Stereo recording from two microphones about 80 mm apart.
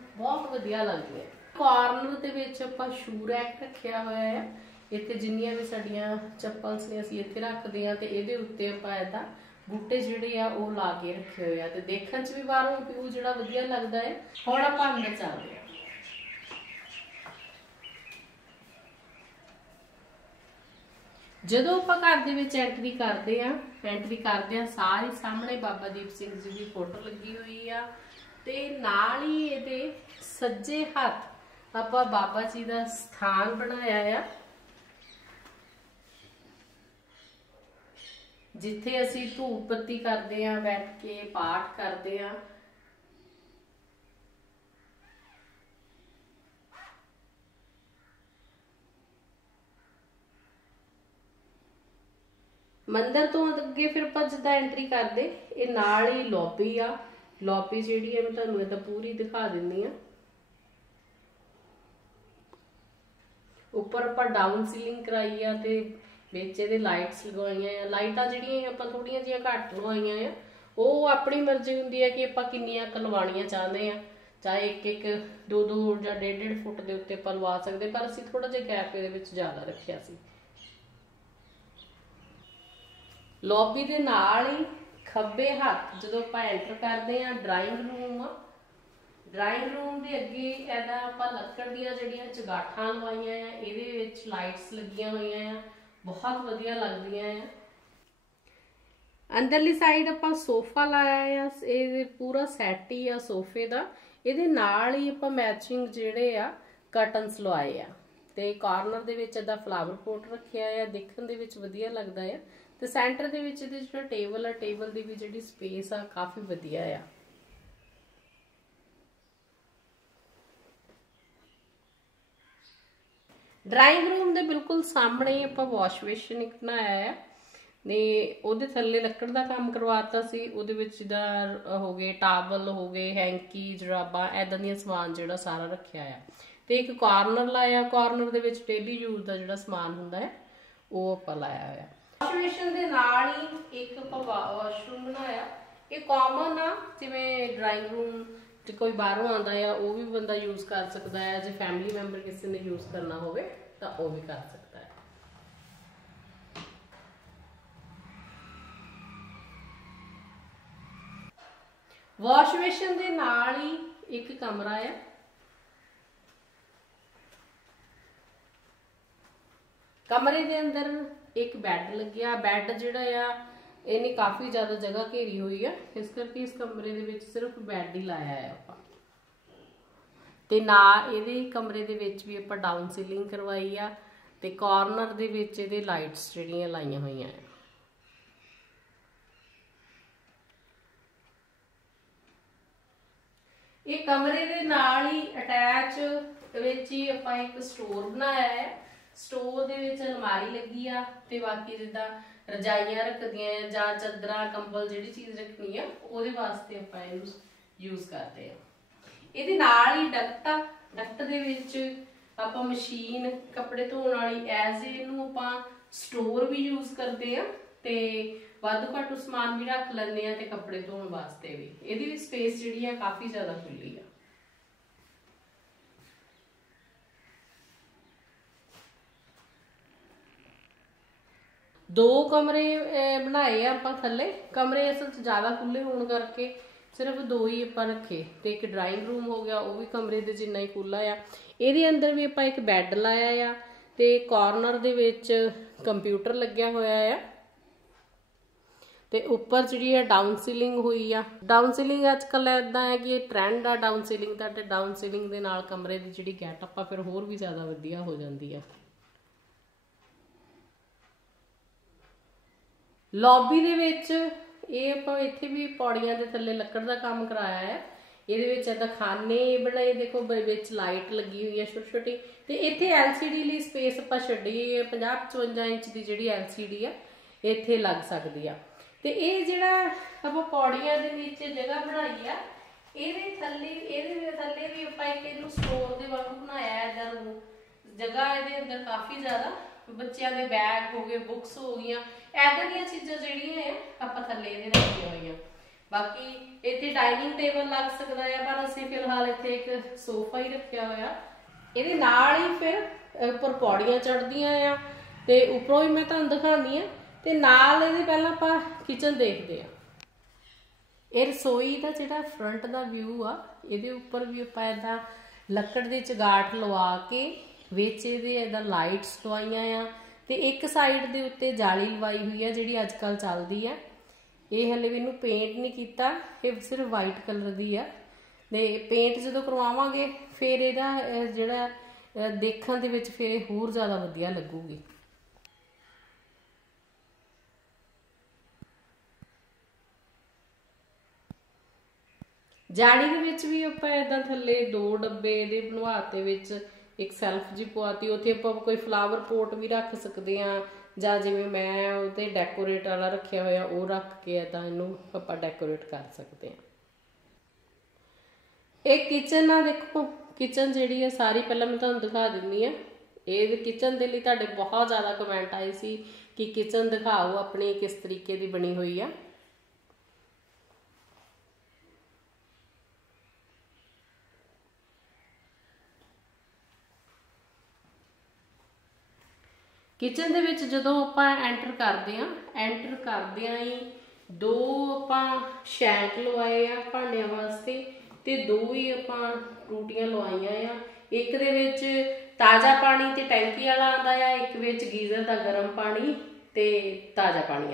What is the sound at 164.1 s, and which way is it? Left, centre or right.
A woman's voice, centre.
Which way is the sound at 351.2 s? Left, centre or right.
Right.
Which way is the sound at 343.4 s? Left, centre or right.
Right.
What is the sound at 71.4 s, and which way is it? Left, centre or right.
A woman's voice, right.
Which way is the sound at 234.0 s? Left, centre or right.
Right.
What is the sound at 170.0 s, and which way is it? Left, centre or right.
A woman's voice, right.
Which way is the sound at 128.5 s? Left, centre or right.
Right.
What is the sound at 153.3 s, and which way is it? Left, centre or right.
Speech, right.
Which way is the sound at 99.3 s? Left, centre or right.
Left.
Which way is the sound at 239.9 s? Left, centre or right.
Right.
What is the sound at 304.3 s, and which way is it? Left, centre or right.
A woman's voice, right.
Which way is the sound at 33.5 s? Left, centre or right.
Left.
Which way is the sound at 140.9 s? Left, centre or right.
Right.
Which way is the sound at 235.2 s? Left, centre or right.
Right.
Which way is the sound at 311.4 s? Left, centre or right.
Right.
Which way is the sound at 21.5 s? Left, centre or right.
Right.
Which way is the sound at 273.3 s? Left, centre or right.
Right.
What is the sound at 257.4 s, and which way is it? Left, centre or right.
Speech, right.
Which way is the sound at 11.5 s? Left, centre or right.
Right.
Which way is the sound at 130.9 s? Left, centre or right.
Right.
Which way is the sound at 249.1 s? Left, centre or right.
Right.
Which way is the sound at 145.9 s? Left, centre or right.
Centre.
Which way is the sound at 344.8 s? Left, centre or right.
Right.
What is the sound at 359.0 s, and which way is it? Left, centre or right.
A woman's voice, right.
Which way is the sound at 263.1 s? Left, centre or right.
Right.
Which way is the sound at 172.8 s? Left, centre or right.
Right.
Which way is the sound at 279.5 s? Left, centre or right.
Right.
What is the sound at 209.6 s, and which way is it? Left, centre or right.
A woman's voice, centre.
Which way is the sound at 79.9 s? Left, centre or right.
Right.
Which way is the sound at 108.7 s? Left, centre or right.
Left.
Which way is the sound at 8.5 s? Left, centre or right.
Right.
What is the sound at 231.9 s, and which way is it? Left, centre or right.
Speech, right.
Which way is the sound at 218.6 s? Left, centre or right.
Centre.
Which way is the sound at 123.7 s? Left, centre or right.
Right.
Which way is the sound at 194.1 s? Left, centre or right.
Right.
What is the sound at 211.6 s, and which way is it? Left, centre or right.
A woman's voice, centre.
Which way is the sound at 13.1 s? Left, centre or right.
Right.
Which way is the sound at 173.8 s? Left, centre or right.
Right.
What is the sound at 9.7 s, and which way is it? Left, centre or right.
A woman's voice, right.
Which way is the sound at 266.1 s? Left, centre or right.
Right.